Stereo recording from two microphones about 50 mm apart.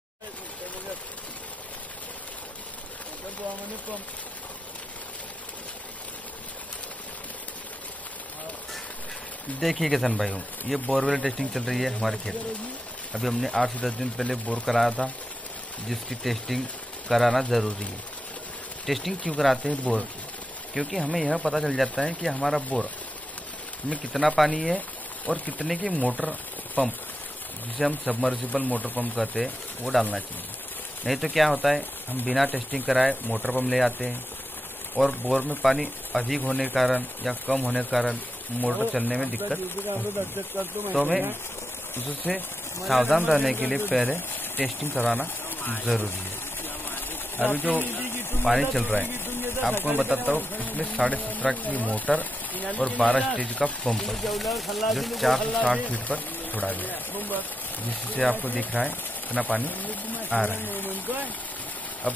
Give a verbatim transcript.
Assalamualaikum. देखिए किसान भाइयों, ये बोरवेल टेस्टिंग चल रही है हमारे खेत में। अभी हमने आठ से दस दिन पहले बोर कराया था, जिसकी टेस्टिंग कराना ज़रूरी है। टेस्टिंग क्यों कराते हैं बोर? क्योंकि हमें यह पता चल जाता है कि हमारा बोर में कितना पानी है और कितने की मोटर पंप, जिसे हम सबमर्सिबल मोटर पंप कहते हैं, वो डालना चाहिए। नहीं तो क्या होता है, हम बिना टेस्टिंग कराए मोटर पंप ले आते हैं और बोर में पानी अधिक होने के कारण या कम होने के कारण मोटर चलने में दिक्कत। तो हमें उससे सावधान रहने के लिए पहले टेस्टिंग कराना ज़रूरी है। अभी जो पानी चल रहा है आपको मैं बताता हूँ, इसमें साढ़े सत्रह की मोटर और बारह स्टेज का पंप है, जो चार सौ साठ फीट पर छोड़ा गया है, जिससे आपको दिख रहा है इतना पानी आ रहा है।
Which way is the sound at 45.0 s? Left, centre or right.
Left.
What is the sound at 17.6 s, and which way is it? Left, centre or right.
Speech, left.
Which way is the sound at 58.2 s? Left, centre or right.
Centre.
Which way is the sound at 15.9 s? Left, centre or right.
Centre.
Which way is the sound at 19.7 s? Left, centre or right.
Left.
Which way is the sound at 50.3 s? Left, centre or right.
Left.